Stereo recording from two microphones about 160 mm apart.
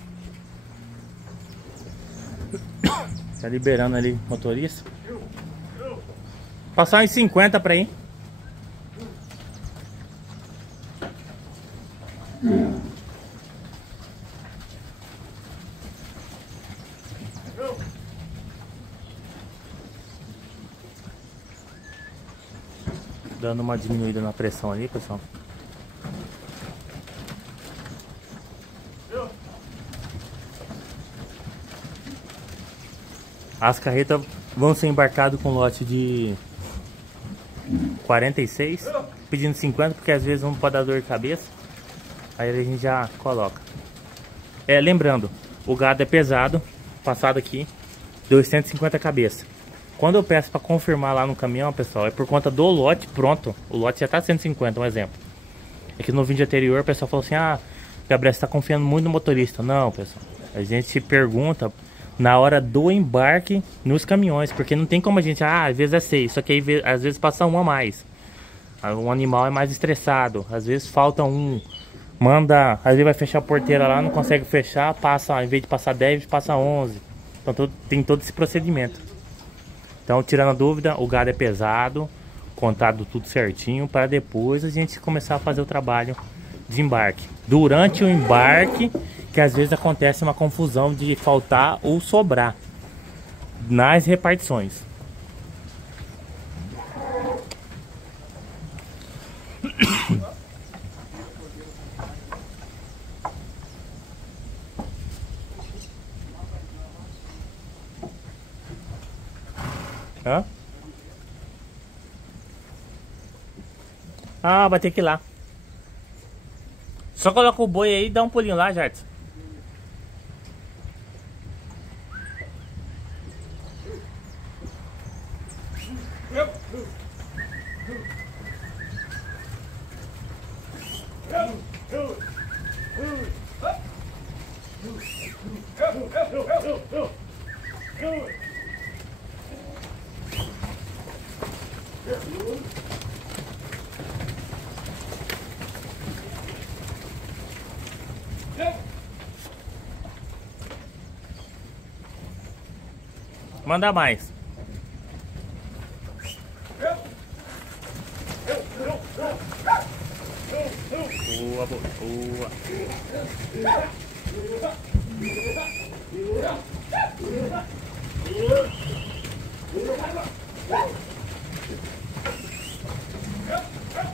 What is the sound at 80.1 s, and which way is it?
Speech, 15° right (ahead or behind).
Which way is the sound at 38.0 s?
15° right (ahead or behind).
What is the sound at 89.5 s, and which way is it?
Speech, 30° right (ahead or behind).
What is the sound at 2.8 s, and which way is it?
Speech, centre (ahead or behind).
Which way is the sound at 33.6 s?
15° right (ahead or behind).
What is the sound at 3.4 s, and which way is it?
Speech, 20° right (ahead or behind).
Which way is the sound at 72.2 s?
15° right (ahead or behind).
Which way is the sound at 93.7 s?
10° right (ahead or behind).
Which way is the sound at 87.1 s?
10° right (ahead or behind).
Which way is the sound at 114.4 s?
20° right (ahead or behind).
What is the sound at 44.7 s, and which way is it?
Speech, 10° right (ahead or behind).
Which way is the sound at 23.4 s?
15° right (ahead or behind).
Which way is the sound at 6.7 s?
25° right (ahead or behind).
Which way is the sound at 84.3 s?
25° right (ahead or behind).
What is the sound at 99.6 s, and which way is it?
Cough, 5° left (ahead or behind).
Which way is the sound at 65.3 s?
10° right (ahead or behind).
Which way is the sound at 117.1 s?
5° right (ahead or behind).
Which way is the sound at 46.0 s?
Centre (ahead or behind).